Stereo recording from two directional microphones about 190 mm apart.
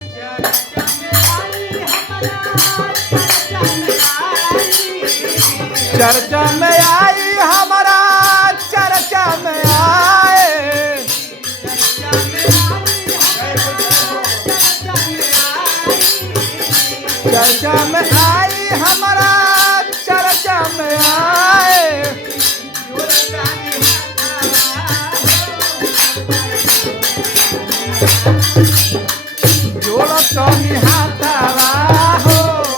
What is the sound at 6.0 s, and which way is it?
Music, centre (ahead or behind).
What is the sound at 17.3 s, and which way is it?
Speech, 15° right (ahead or behind).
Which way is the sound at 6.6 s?
15° right (ahead or behind).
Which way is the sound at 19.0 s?
15° right (ahead or behind).